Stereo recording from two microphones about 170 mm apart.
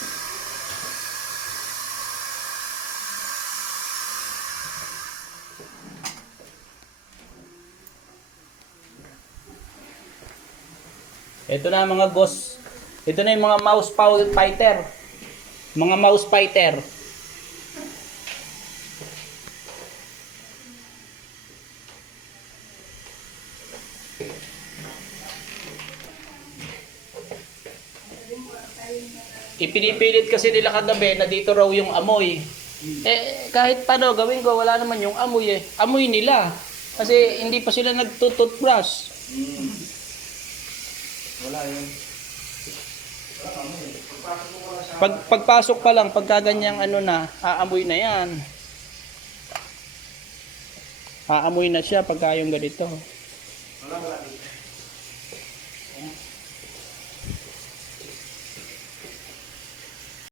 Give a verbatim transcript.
Ito na mga boss. Ito na yung mga mouse fighter. Mga mouse fighter. Ipinipilit kasi nila kagabi na dito raw yung amoy. Eh kahit paano gawin ko, wala naman yung amoy eh. Amoy nila. Kasi hindi pa sila nagtututbrush. Hmm. Wala yun. Pag, pagpasok pa lang, pagka ganyang ano na, aamoy na yan. Aamoy na siya pagka yung ganito. Wala, wala.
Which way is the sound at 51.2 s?
45° left (ahead or behind).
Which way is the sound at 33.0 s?
25° left (ahead or behind).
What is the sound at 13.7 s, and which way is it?
Speech, 10° left (ahead or behind).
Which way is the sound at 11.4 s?
30° left (ahead or behind).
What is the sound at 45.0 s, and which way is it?
A man's voice, 35° left (ahead or behind).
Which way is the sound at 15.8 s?
50° left (ahead or behind).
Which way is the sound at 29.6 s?
25° left (ahead or behind).